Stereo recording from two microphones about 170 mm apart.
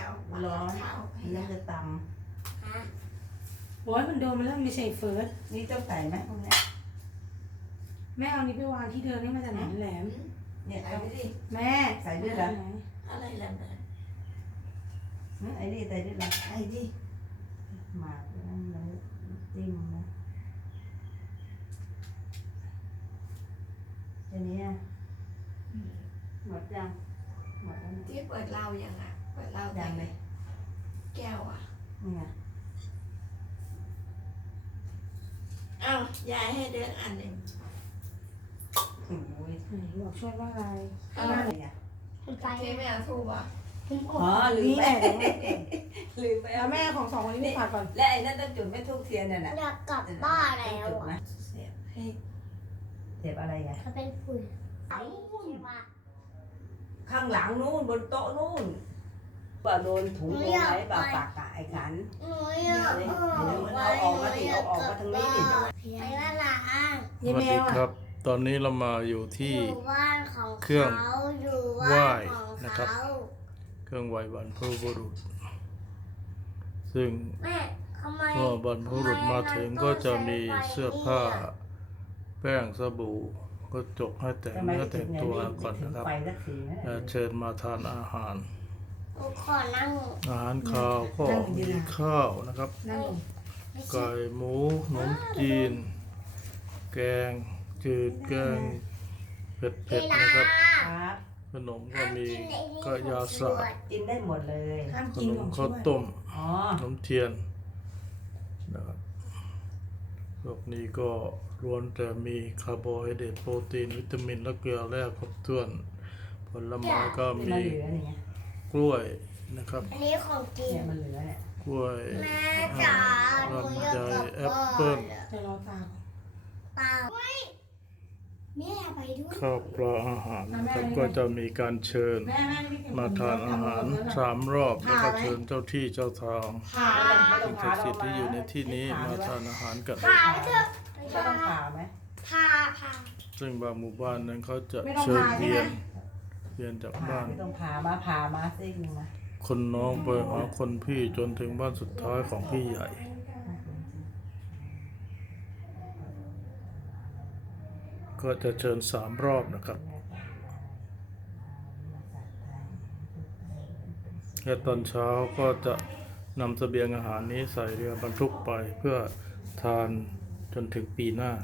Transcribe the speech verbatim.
ร้อนมันเริ่มจะตำโอ้ยมันโดนมันเริ่มไม่ใช่เฟิร์สนี่ต้องใส่ไหมพวกนี้แม่เอานี้ไปวางที่เดินให้มันจะหนาแหลมเนี่ยเอาไปดิแม่ใส่ด้วยเหรออะไรแหลมเลยไอ้นี่ใส่ด้วยเหรอไอ้ดิหมากนั่นเลยจิ้มนะอันนี้หมดยังหมดแล้วที่เปิดเหล้ายังอ่ะเปิดเหล้ายังเลยแก้วอ่ะนี่ไงเอ้ายายให้เดินอันหนึ่งโอ้ยบอกช่วยว่าอะไรอะไรอ่ะใจไม่เอาทูบอ่ะอ๋อลืมแม่ลืมไปเอาแม่ของสองคนนี้ไม่ผ่านก่อนและไอ้นั่นต้องจุดไม่ทูบเทียนน่ะนะอยากกลับบ้านแล้วอ่ะเสียบให้เสียบอะไรอ่ะเขาเป็นฝุ่นข้างหลังนู่นบนโต๊ะนู่นว่าโดนถุงโดนไหนปากปากไอ้ขันเอาออกมาติเอาออกมาทางนี้ดิไปบ้านหลานสวัสดีครับตอนนี้เรามาอยู่ที่เครื่องไหว้นะครับเครื่องไหว้บรรพบุรุษซึ่งเมื่อบรรพบุรุษมาถึงก็จะมีเสื้อผ้าแป้งสบู่ก็จกให้แต่งเนื้อแต่งตัวก่อนนะครับเชิญมาทานอาหารอาหารข้าวก็มีข้าวนะครับไก่หมูขนมจีนแกงจืดแกงเผ็ดๆนะครับขนมก็มีกะยาศาสตร์กินได้หมดเลยขนมข้าวต้มขนมเทียนนะครับพวกนี้ก็ล้วนแต่มีคาร์โบไฮเดรตโปรตีนวิตามินและเกลือแร่ครบถ้วนผลไม้ก็มีกล้วยนะครับอันนี้ของกินมันเหลือเนี่ยกล้วยแม่จ๋าลำไยแอปเปิ้ลจะรอตาตาแม่ไปด้วยข้าวปลาอาหารครับก็จะมีการเชิญมาทานอาหารสามรอบแล้วก็เชิญเจ้าที่เจ้าทางสิ่งศักดิ์สิทธิ์ที่อยู่ในที่นี้มาทานอาหารกันต้องผ่าไหมผ่าผ่าซึ่งบางหมู่บ้านนั้นเขาจะเชิญเวียนเวียนจากบ้านต้องผ่ามาผ่ามาซิ่งนะคนน้องไปหาคนพี่จนถึงบ้านสุดท้ายของพี่ใหญ่ก็จะเชิญสามรอบนะครับและตอนเช้าก็จะนำเสบียงอาหารนี้ใส่เรือบรรทุกไปเพื่อทานจนถึงปีหน้า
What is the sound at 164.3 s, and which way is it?
Speech, 10° right (ahead or behind).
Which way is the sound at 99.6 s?
5° right (ahead or behind).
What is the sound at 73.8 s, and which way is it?
Speech, 5° right (ahead or behind).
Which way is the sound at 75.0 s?
Centre (ahead or behind).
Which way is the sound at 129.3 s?
10° right (ahead or behind).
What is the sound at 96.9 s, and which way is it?
Speech, 5° right (ahead or behind).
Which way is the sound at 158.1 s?
10° right (ahead or behind).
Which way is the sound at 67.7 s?
Centre (ahead or behind).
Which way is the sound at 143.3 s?
5° right (ahead or behind).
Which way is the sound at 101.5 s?
5° right (ahead or behind).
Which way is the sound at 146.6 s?
Centre (ahead or behind).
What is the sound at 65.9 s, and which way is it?
A child's voice, 90° left.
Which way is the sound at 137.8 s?
Centre (ahead or behind).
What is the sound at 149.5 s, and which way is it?
Speech, 5° right (ahead or behind).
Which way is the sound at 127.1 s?
40° left (ahead or behind).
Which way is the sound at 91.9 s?
5° right (ahead or behind).